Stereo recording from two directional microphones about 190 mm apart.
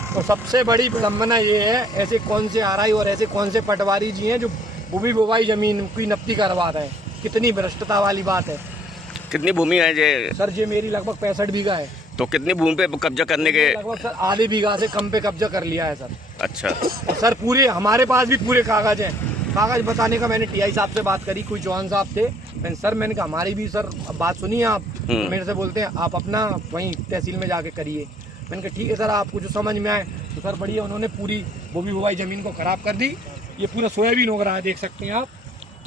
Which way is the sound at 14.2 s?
25° right (ahead or behind).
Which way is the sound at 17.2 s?
20° right (ahead or behind).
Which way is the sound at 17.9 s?
15° right (ahead or behind).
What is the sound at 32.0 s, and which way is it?
Speech, 40° right (ahead or behind).